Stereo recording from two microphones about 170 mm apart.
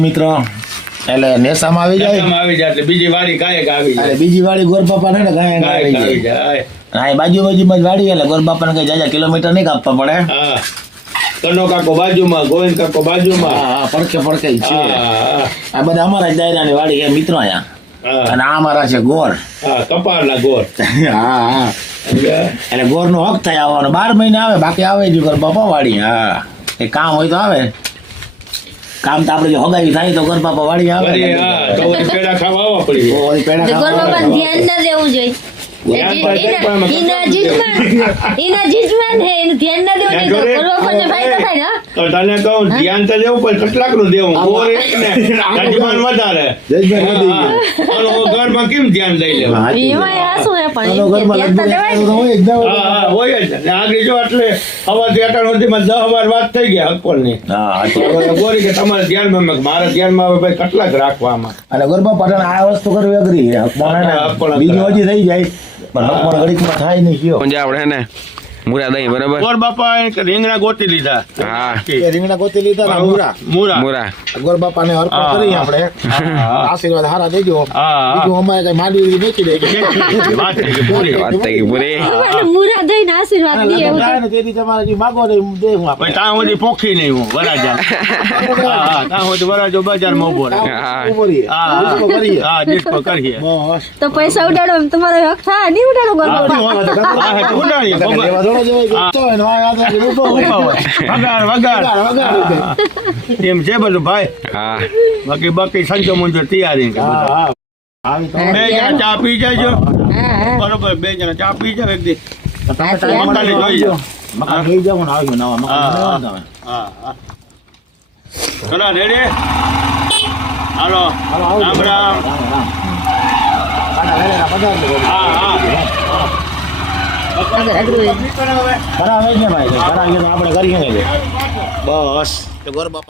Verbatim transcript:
મિત્રો એટલે નેસામાં આવી જાય આવી જાય એટલે બીજી વાડી ગાયક આવી જાય બીજી વાડી ગોરબાપા ને ગાયક આવી જાય હા બાજુ બાજુમાં જ વાડી એટલે ગોરબાપાને કઈ જાજા કિલોમીટર નહીં કાપવા પડે હા કનો કાકો બાજુમાં ગોવિંદ કાકો બાજુમાં હા પડકે પડકે છે આ બધા અમારા દાયરાની વાડી છે મિત્રો અહીંયા અને આ અમારા છે ગોર હા કપાળના ગોર હા હા એટલે ગોર નો હક થાય આવવાનો બાર મહિને આવે બાકી આવે જ ગોરબાપા વાડી હા એ કામ હોય તો આવે કામ તો આપણે જો હગાવી થાય તો ગોરબાપા વાડી આવે હા તો ઓલી પેડા ખાવા આવવા પડી ઓલી પેડા ખાવા ગોરબાપા ધ્યાન ન દેવું જોઈએ ઈના જીજમાન ઈના જીજમાન હે એનું ધ્યાન ન દેવું તો ગોરબાપાને ફાયદો થાય ને તો તને કહું ધ્યાન તો દેવું પણ કેટલાક નું દેવું ગોર ને જીજમાન વધારે જીજમાન વધી ગયો ઓલો ઘરમાં કેમ ધ્યાન લઈ લેવા એમાં હાસુ હે પણ ધ્યાન તો દેવાય હા હોય જ આગળ જો એટલે હવે theater સુધીમાં દસ વાર વાત થઈ ગયા હકપોલની હા ગોરી કે તમારે ધ્યાનમાં મારા ધ્યાનમાં આવે ભાઈ કેટલાક રાખવામાં અને ગોરબાપા આ વસ્તુ કરવી અઘરી છે હકપોલ બીજું હજી થઈ જાય પણ હકપોલ ઘડીકમાં થાય નહીં કયો પણ આપણે ને મુરા દહીં બરાબર ગોરબાપા એક રીંગણા ગોતી લીધા હા એ રીંગણા ગોતી લીધા મુરા મુરા મુરા ગોરબાપાને અર્પણ કરી આપણે આશીર્વાદ હારા દેજો બીજું અમારે કઈ માંડવી વેચી દે વાત થઈ પૂરી વાત થઈ પૂરી મુરા દહીં આશીર્વાદ દે એવું થાય ને તેથી તમારે જે માગો દે દે હું આપણે તાં ઓલી પોખી નહીં હું વરાજા હા તાં ઓલી વરાજો બજારમાં ઉભો રહે હા હા કરીએ હા દીપકો કરીએ બસ તો પૈસા ઉડાડો તમારો હક થાય નહીં ઉડાડો ગોરબાપા હા ઉડાડીએ એમ છે બધું ભાઈ હા બાકી બાકી સંચો મંજો તૈયારી બે જણા ચા પી જાય બરોબર બે જણા ચા પી જાય એક દી મકાન જોઈ જાવ મકાન જોઈ જાવ ને આવજો નવા મકાન હા હા ચલો રેડી હાલો રામ રામ હા હા કરાવે ને ભાઈ કરાવીએ તો આપણે કરીએ બસ ગોરબાપા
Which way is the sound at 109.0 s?
45° left (ahead or behind).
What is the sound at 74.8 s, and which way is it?
A man's voice, 10° left (ahead or behind).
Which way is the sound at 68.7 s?
Centre (ahead or behind).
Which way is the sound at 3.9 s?
55° right (ahead or behind).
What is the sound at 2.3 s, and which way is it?
A man's voice, 90° left.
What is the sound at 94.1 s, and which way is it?
A woman's voice, 25° right (ahead or behind).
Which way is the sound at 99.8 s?
30° left (ahead or behind).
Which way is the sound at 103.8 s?
20° left (ahead or behind).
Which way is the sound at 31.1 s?
75° left (ahead or behind).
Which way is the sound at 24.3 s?
10° right (ahead or behind).